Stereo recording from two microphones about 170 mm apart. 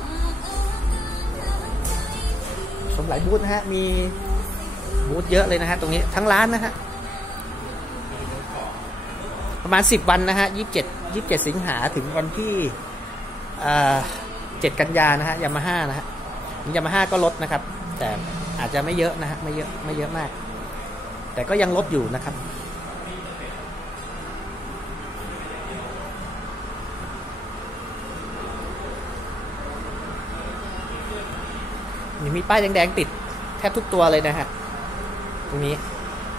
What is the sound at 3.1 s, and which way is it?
Speech, 20° left (ahead or behind).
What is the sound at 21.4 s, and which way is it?
Speech, 5° left (ahead or behind).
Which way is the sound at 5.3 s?
5° left (ahead or behind).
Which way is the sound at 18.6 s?
Centre (ahead or behind).